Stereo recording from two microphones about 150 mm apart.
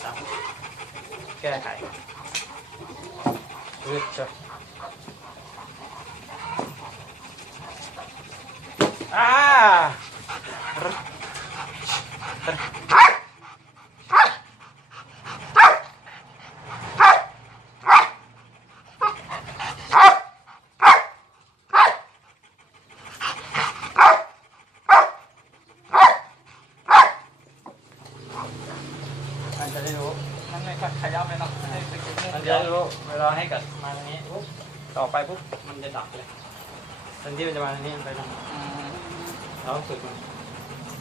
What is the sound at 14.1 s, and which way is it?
Dog, centre (ahead or behind).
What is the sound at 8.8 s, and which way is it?
Sheep, 10° left (ahead or behind).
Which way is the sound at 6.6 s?
20° left (ahead or behind).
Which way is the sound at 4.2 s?
10° left (ahead or behind).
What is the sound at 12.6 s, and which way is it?
Dog, centre (ahead or behind).